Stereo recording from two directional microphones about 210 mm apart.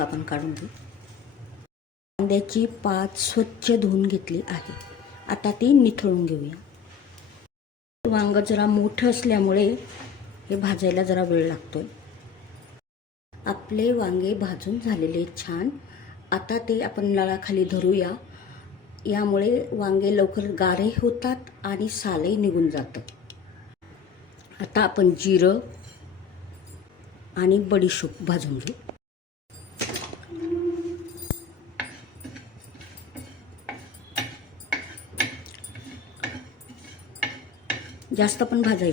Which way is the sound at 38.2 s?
50° left (ahead or behind).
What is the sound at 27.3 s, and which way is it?
Speech, 55° left (ahead or behind).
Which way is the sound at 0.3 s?
45° left (ahead or behind).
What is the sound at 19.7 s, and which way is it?
A woman's voice, 45° left (ahead or behind).